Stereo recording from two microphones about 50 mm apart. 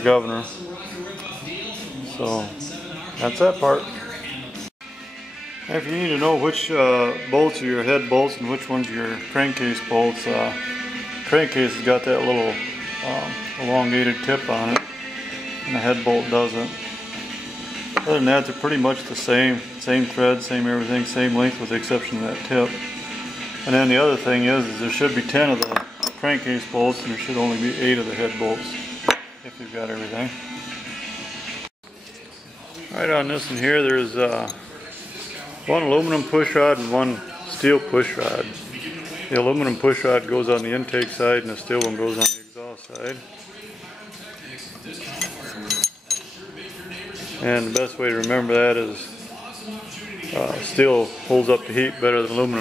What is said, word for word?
governor. So that's that part. If you need to know which uh, bolts are your head bolts and which ones are your crankcase bolts, uh, crankcase has got that little um, elongated tip on it, and the head bolt doesn't. Other than that, they're pretty much the same, same thread, same everything, same length with the exception of that tip. And then the other thing is, is there should be ten of the crankcase bolts and there should only be eight of the head bolts if you've got everything. Right on this one here, there's uh, one aluminum push rod and one steel push rod. The aluminum push rod goes on the intake side and the steel one goes on the exhaust side. And the best way to remember that is uh, steel holds up the heat better than aluminum.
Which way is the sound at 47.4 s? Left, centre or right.
Centre.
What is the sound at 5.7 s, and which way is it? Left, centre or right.
A man's voice, centre.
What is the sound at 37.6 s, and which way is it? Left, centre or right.
A man's voice, left.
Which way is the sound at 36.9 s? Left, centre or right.
Centre.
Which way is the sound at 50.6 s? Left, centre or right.
Left.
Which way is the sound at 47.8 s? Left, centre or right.
Left.